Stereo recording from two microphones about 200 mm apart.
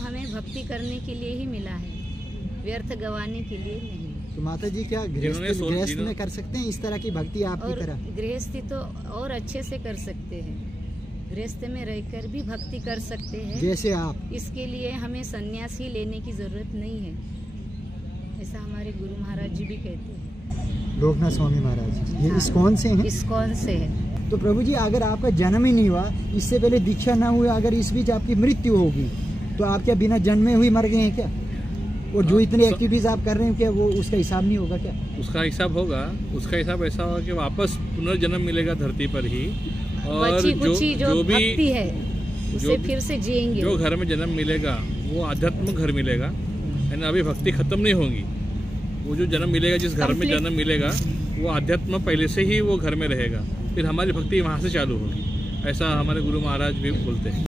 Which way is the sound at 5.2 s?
5° left (ahead or behind).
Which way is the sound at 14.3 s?
5° right (ahead or behind).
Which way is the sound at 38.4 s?
5° left (ahead or behind).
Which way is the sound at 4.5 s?
15° left (ahead or behind).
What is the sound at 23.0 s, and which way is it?
Speech, 5° right (ahead or behind).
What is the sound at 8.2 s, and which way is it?
A woman's voice, 5° right (ahead or behind).